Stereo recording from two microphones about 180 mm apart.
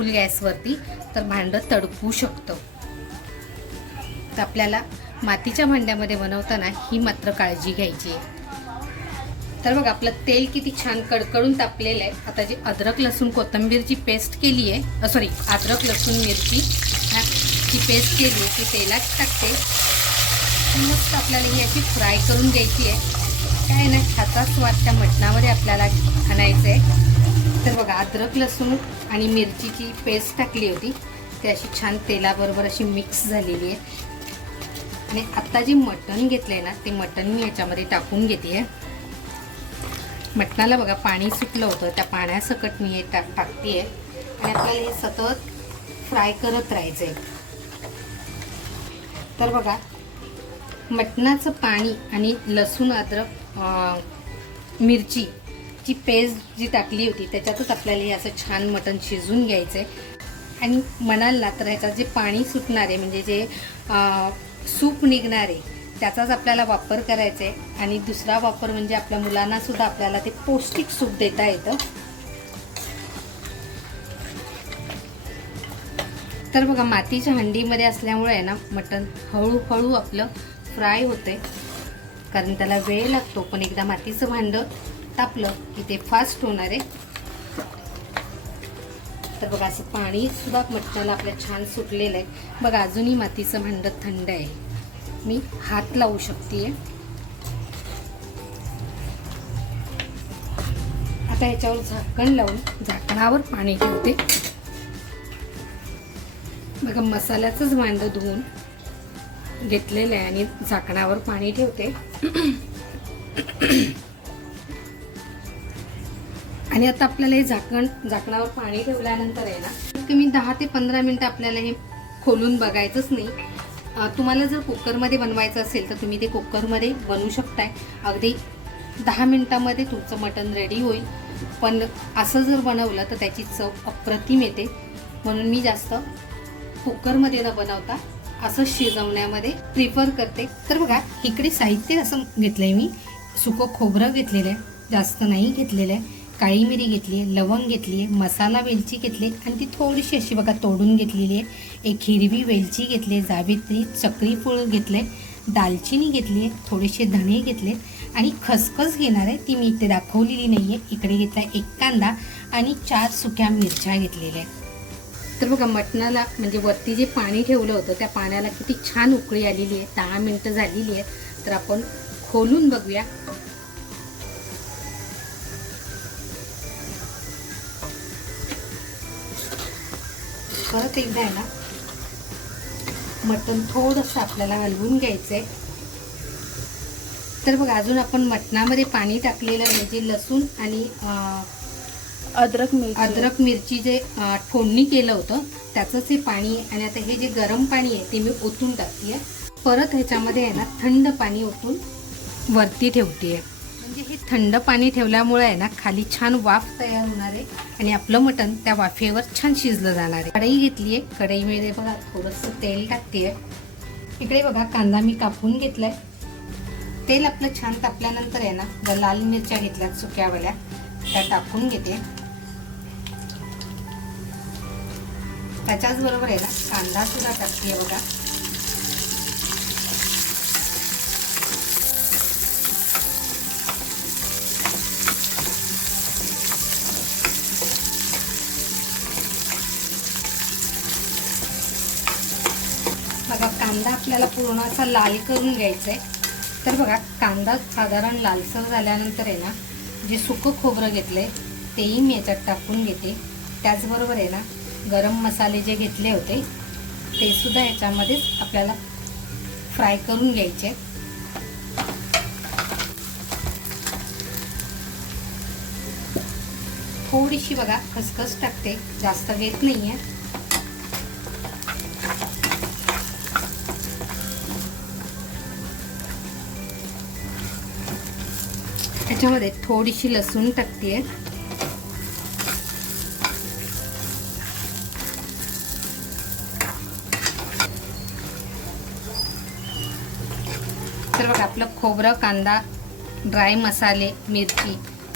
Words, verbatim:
फुल गॅसवरती, तर भांडं तडकू शकतं. तर आपल्याला मातीच्या भांड्यामध्ये बनवताना ही मात्र काळजी घ्यायची आहे. तर बघा आपलं तेल किती छान कडकडून तापलेलं आहे. आता जी अद्रक लसूण कोथिंबीरची पेस्ट केली आहे, सॉरी अद्रक लसूण मिरची ची पेस्ट केली आहे ती तेलात टाकते. मस्त आपल्याला ही अशी फ्राय करून घ्यायची आहे. काय ना ह्याचा स्वाद त्या मटणामध्ये आपल्याला आणायचं आहे. तर बघा अद्रक लसूण आणि मिरचीची पेस्ट टाकली होती, ती अशी छान तेलाबरोबर अशी मिक्स झालेली आहे. आणि आता जे मटण घेतलं आहे ना, ते मटण मी याच्यामध्ये टाकून घेते आहे. मटणाला बघा पाणी सुटलं होतं, त्या पाण्यासकट मी हे टाक टाकते आहे. आणि आपल्याला हे सतत फ्राय करत राहायचं आहे. तर बघा मटणाचं पाणी आणि लसूण अद्रक मिरचीची पेस्ट जी टाकली होती त्याच्यातच आपल्याला हे असं छान मटण शिजवून घ्यायचं आहे. आणि म्हणाल ना तर ह्याच्यात जे पाणी सुटणार आहे म्हणजे जे सूप निघणार आहे त्याचाच आपल्याला वापर करायचा आहे. आणि दुसरा वापर म्हणजे आपल्या मुलांनासुद्धा आपल्याला ते पौष्टिक सूप देता येतं. तर बघा मातीच्या हंडीमध्ये असल्यामुळे आहे ना मटण हळूहळू आपलं फ्राय होते, कारण त्याला वेळ लागतो. पण एकदा मातीचं भांडं तापलं की ते फास्ट होणार आहे. तर बघा असं पाणी सुद्धा मटणाला आपल्या छान सुटलेलं आहे. बघा अजूनही मातीचं भांडं थंड आहे, मी हात लावू शकते. आता ह्याच्यावर झाकण लावून झाकणावर पाणी ठेवते. बघा मसाल्याचंच भांडं धुवून घेतलेलं आहे आणि झाकणावर पाणी ठेवते. आणि आता आपल्याला हे झाकण झाकणावर पाणी ठेवल्यानंतर आहे ना कमी दहा ते पंधरा मिनिटं आपल्याला हे खोलून बघायचंच नाही. तुम्हाला जर कुकरमध्ये बनवायचं असेल तर तुम्ही ते कुकरमध्ये बनवू शकताय. अगदी दहा मिनिटामध्ये तुमचं मटण रेडी होईल. पण असं जर बनवलं तर त्याची चव अप्रतिम येते. म्हणून मी जास्त कुकरमध्ये न बनवता असं शिजवण्यामध्ये प्रिफर करते. तर बघा इकडे साहित्य असं घेतलं आहे मी. सुकं खोबरं घेतलेलं आहे, जास्त नाही घेतलेलं आहे. काळी मिरी घेतली आहे, लवंग घेतली आहे, मसाला वेलची घेतली आणि ती थोडीशी अशी बघा तोडून घेतलेली आहे. एक हिरवी वेलची घेतली आहे, जावित्री चक्री फूल घेतले, दालचिनी घेतली आहे, थोडेसे धणे घेतले आणि खसखस घेणार आहे. ती मी इथे दाखवलेली नाही आहे. इकडे घेतला एक कांदा आणि चार सुक्या मिरच्या घेतलेल्या आहेत. तर बघा मटणाला म्हणजे वरती जे पाणी ठेवलं होतं त्या पाण्याला किती छान उकळी आलेली आहे. दहा मिनटं झालेली आहे. तर आपण खोलून बघूया. परत एकदा आहे ना मटण थोडंसं आपल्याला हलवून घ्यायचं आहे. तर बघा अजून आपण मटणामध्ये पाणी टाकलेलं म्हणजे लसूण आणि अद्रक मिरची अद्रक मिरची जे फोडणी केलं होतं त्याचंच हे पाणी आहे. आणि आता हे जे गरम पाणी आहे ते मी ओतून टाकते आहे. परत ह्याच्यामध्ये आहे ना थंड पाणी ओतून वरती ठेवते आहे. म्हणजे हे थंड पाणी ठेवल्यामुळे आहे ना खाली छान वाफ तयार होणार आहे आणि आपलं मटण त्या वाफेवर छान शिजलं जाणार आहे. कढई घेतली आहे. कढईमध्ये बघा थोडंसं तेल टाकते आहे. इकडे बघा कांदा मी कापून घेतला आहे. तेल आपलं छान तापल्यानंतर आहे ना लाल मिरच्या घेतल्यात सुक्यावाल्या त्या टाकून घेते. त्याच्याच बरोबर आहे ना कांदा सुद्धा टाकते बघा. बघा कांदा आपल्याला पूर्ण असा लाल करून घ्यायचा आहे. तर बघा कांदा साधारण लालसर झाल्यानंतर आहे ना जे सुकं खोबरं घेतलंय तेही मी याच्यात टाकून घेते. त्याचबरोबर आहे ना गरम मसाले जे घेतले होते ते सुद्धा याच्यामध्येच आपल्याला फ्राय करून घ्यायचे. थोडीशी बघा खसखस टाकते, जास्त घेत नाहीये. त्याच्यामध्ये थोडीशी लसूण टाकते. तर बघा आपलं खोबरं, कांदा, ड्राय मसाले, मिरची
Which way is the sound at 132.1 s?
45° left (ahead or behind).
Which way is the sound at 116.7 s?
65° left (ahead or behind).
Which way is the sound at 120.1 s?
50° left (ahead or behind).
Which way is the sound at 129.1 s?
45° left (ahead or behind).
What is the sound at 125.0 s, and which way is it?
A woman's voice, 45° left (ahead or behind).